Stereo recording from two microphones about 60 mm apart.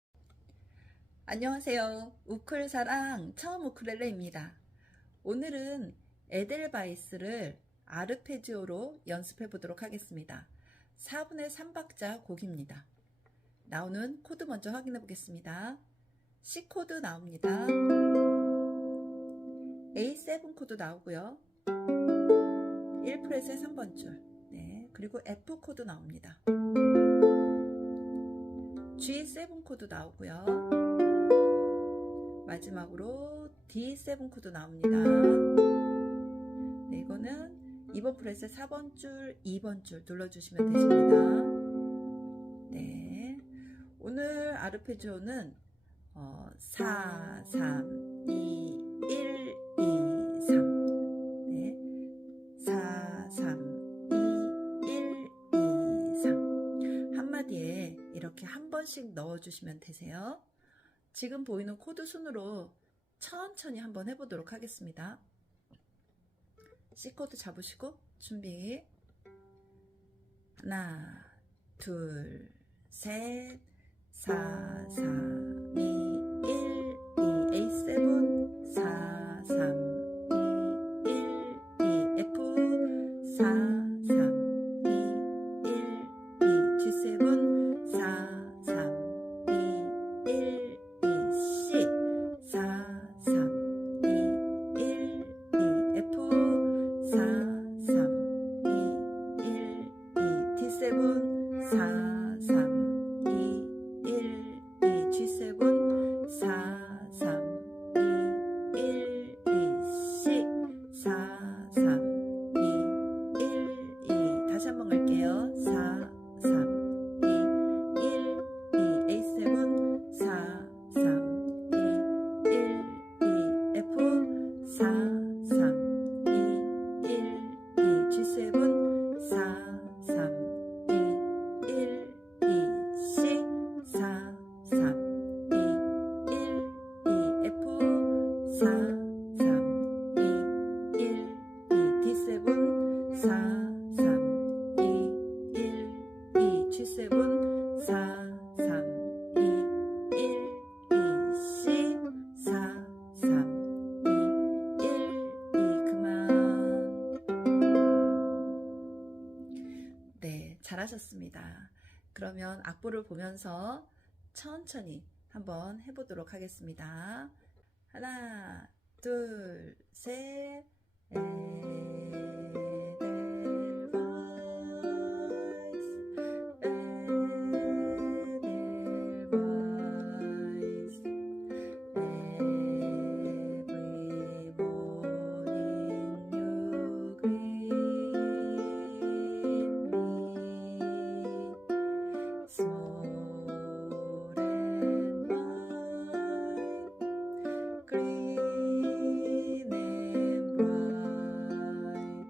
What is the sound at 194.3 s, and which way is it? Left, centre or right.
Music, right.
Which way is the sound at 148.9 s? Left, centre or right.
Centre.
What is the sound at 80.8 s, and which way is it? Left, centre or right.
Music, centre.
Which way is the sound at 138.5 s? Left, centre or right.
Right.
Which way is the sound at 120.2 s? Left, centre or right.
Right.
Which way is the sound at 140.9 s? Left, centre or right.
Right.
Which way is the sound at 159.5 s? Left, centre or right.
Right.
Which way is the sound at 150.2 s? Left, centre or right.
Right.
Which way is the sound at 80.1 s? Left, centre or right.
Right.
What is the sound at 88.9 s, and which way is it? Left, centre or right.
Music, centre.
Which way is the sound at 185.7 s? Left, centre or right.
Right.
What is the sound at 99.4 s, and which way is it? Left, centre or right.
Music, right.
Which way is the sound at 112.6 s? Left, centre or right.
Right.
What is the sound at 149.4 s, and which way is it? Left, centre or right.
Music, right.